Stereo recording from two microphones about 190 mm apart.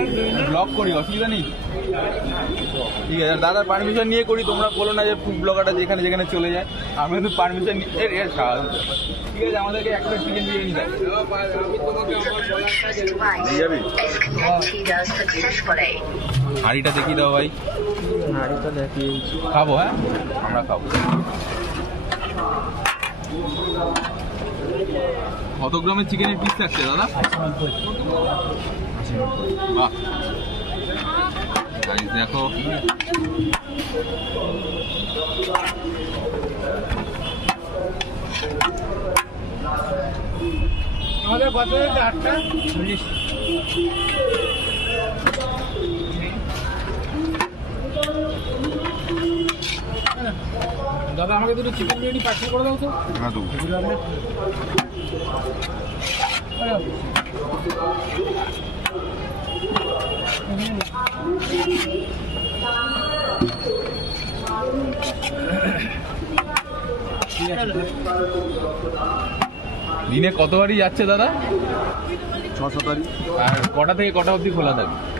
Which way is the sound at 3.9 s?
10° right (ahead or behind).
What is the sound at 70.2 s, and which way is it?
A man's voice, 55° right (ahead or behind).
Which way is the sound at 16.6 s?
40° right (ahead or behind).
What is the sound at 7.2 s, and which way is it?
A man's voice, 10° right (ahead or behind).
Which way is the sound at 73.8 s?
50° right (ahead or behind).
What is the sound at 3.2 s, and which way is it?
Speech, 20° right (ahead or behind).